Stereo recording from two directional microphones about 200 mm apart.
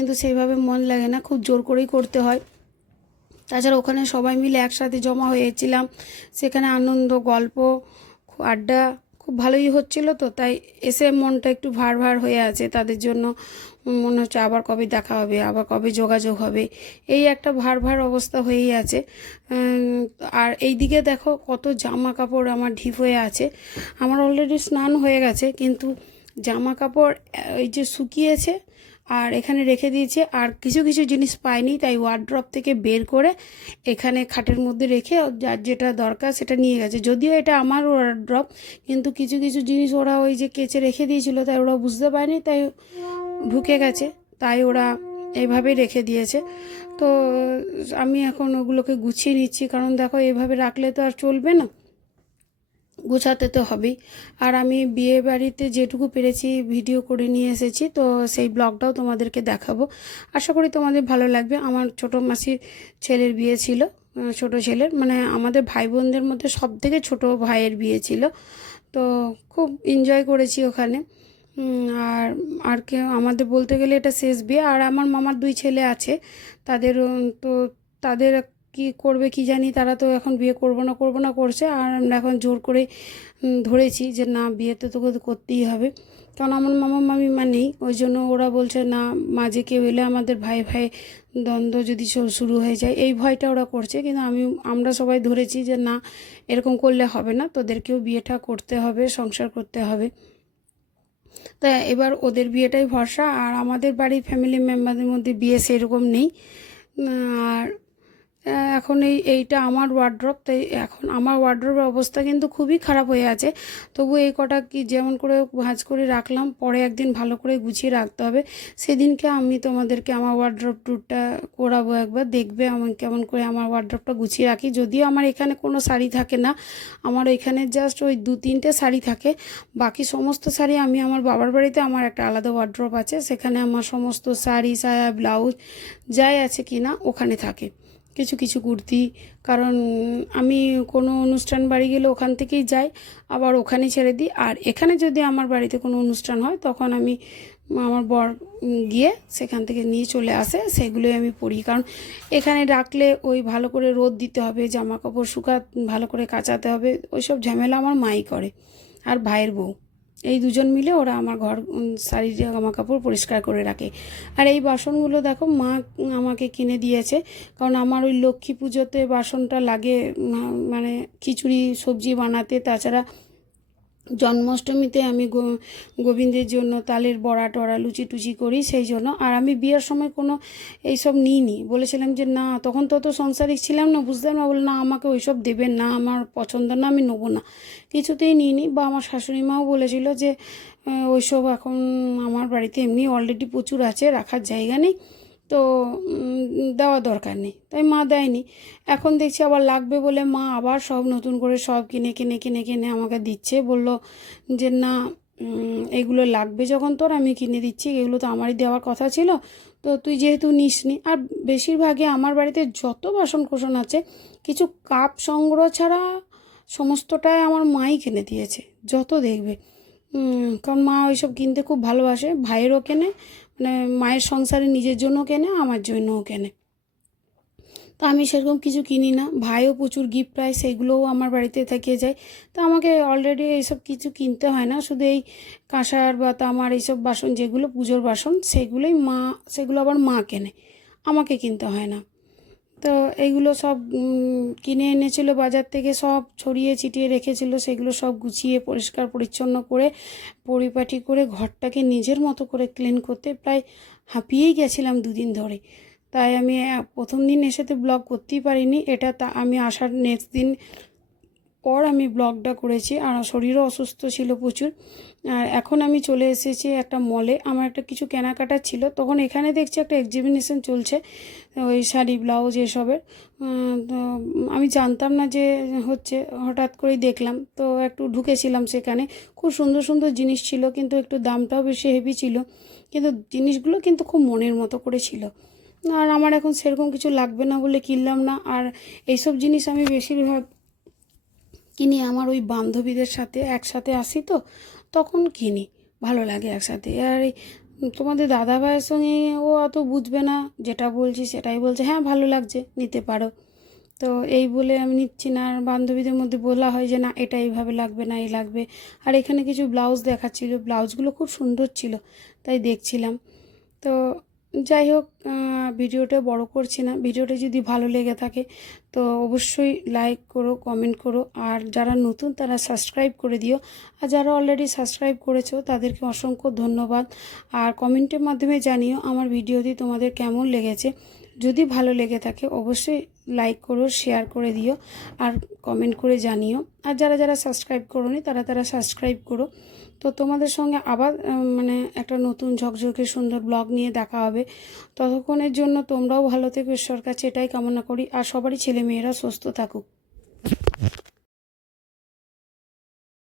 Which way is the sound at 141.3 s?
35° left (ahead or behind).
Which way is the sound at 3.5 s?
35° left (ahead or behind).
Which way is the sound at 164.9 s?
30° left (ahead or behind).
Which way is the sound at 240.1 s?
35° left (ahead or behind).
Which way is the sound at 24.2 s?
30° left (ahead or behind).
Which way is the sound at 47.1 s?
35° left (ahead or behind).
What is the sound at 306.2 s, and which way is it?
Speech, 30° left (ahead or behind).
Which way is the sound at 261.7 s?
35° left (ahead or behind).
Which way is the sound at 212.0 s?
30° left (ahead or behind).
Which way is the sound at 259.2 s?
35° left (ahead or behind).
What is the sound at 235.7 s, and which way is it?
Speech, 35° left (ahead or behind).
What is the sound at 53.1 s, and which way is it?
A woman's voice, 35° left (ahead or behind).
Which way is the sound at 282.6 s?
30° left (ahead or behind).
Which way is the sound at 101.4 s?
40° left (ahead or behind).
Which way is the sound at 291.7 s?
25° left (ahead or behind).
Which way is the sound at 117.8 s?
40° left (ahead or behind).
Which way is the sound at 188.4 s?
30° left (ahead or behind).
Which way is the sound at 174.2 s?
30° left (ahead or behind).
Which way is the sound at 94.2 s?
30° left (ahead or behind).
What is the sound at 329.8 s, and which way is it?
Speech, 30° left (ahead or behind).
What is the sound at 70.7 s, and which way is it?
Speech, 40° left (ahead or behind).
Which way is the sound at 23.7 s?
45° left (ahead or behind).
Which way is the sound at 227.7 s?
35° left (ahead or behind).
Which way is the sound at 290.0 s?
55° left (ahead or behind).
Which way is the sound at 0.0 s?
35° left (ahead or behind).